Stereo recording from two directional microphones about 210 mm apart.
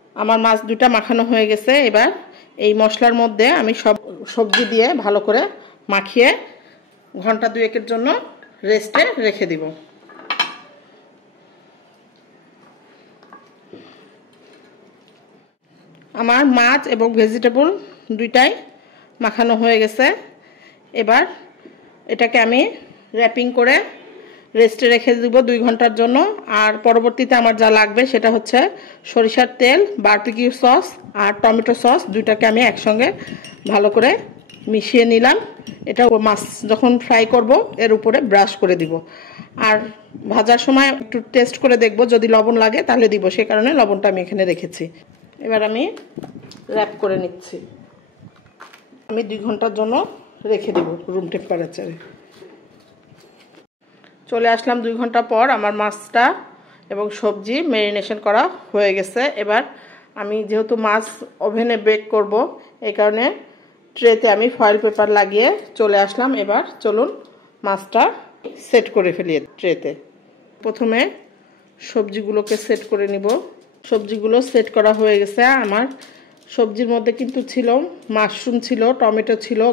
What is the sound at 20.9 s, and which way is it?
A woman's voice, 50° left (ahead or behind).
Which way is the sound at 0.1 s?
30° left (ahead or behind).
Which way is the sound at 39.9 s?
45° left (ahead or behind).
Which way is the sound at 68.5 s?
35° left (ahead or behind).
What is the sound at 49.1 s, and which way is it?
A woman's voice, 40° left (ahead or behind).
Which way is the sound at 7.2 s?
55° left (ahead or behind).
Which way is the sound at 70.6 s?
45° left (ahead or behind).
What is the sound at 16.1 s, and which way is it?
Speech, 50° left (ahead or behind).